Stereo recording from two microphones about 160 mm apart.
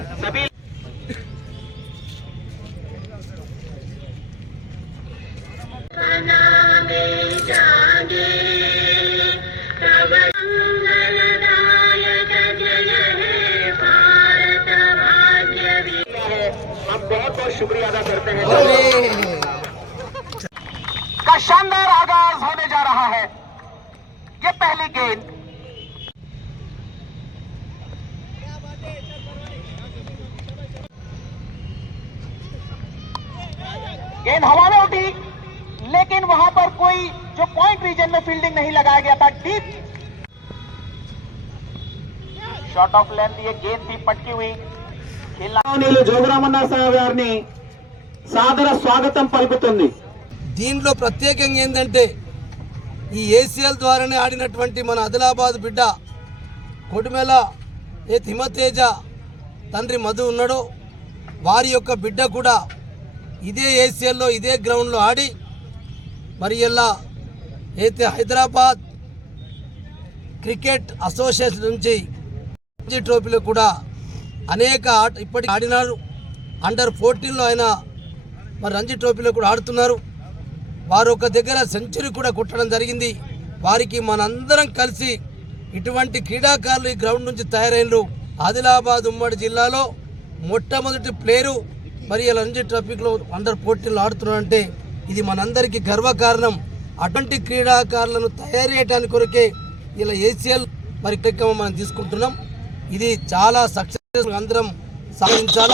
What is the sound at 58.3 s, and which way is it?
Speech, 40° right (ahead or behind).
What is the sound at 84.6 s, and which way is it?
A man's voice, 40° right (ahead or behind).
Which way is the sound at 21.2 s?
20° right (ahead or behind).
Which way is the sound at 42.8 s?
20° left (ahead or behind).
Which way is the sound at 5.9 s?
90° right.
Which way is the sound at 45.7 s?
20° right (ahead or behind).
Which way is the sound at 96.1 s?
45° right (ahead or behind).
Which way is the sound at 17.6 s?
90° right.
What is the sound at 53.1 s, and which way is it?
Speech, 40° right (ahead or behind).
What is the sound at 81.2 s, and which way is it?
Speech, 45° right (ahead or behind).